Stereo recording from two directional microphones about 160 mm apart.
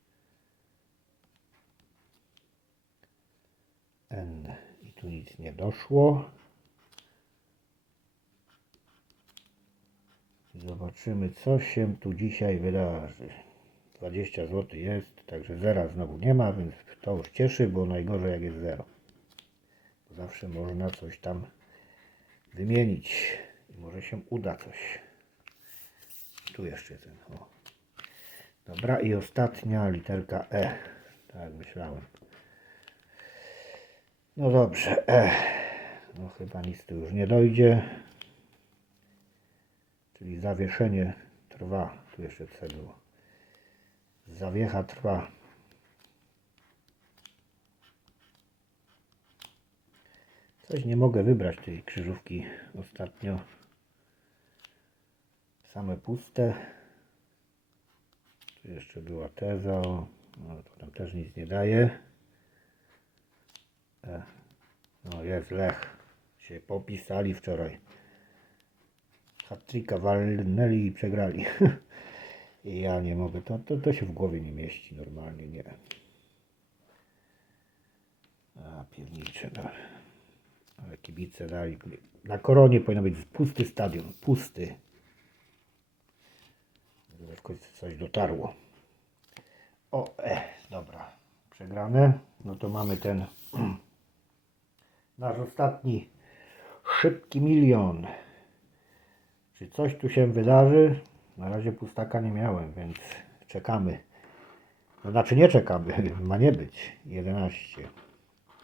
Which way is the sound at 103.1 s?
20° right (ahead or behind).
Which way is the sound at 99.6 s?
10° right (ahead or behind).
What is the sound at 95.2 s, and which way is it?
Speech, 10° right (ahead or behind).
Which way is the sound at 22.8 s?
20° right (ahead or behind).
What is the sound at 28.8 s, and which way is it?
Speech, 15° right (ahead or behind).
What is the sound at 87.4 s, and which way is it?
Speech, 20° right (ahead or behind).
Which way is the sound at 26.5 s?
20° right (ahead or behind).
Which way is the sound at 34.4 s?
15° right (ahead or behind).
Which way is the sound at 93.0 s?
10° right (ahead or behind).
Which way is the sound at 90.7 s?
Centre (ahead or behind).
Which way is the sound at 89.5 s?
15° right (ahead or behind).